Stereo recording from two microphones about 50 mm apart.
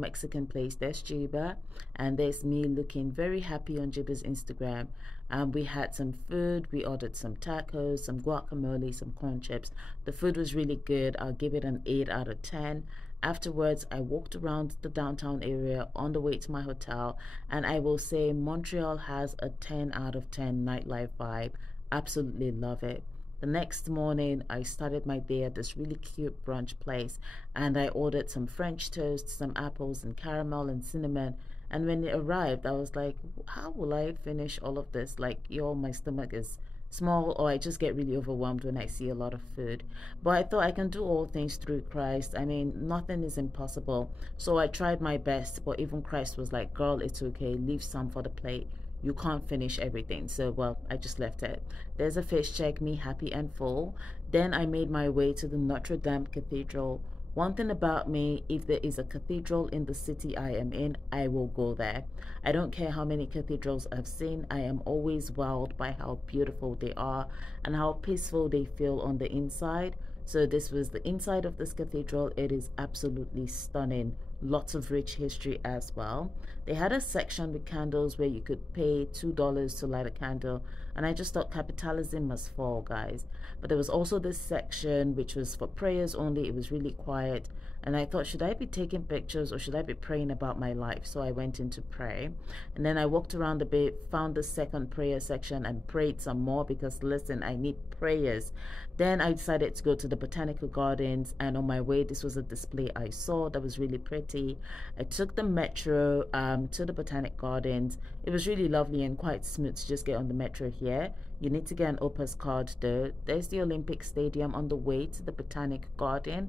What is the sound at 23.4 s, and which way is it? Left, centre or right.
Speech, centre.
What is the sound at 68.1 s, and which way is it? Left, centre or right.
Speech, centre.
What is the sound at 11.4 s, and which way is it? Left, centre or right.
Speech, right.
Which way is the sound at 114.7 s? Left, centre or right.
Centre.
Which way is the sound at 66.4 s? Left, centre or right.
Right.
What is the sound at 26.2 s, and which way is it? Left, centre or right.
Speech, centre.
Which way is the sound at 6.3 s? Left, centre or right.
Centre.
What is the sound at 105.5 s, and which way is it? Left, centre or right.
A woman's voice, centre.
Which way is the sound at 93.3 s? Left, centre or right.
Centre.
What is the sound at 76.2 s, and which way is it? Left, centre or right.
A woman's voice, right.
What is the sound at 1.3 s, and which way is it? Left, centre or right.
Speech, right.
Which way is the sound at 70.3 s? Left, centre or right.
Centre.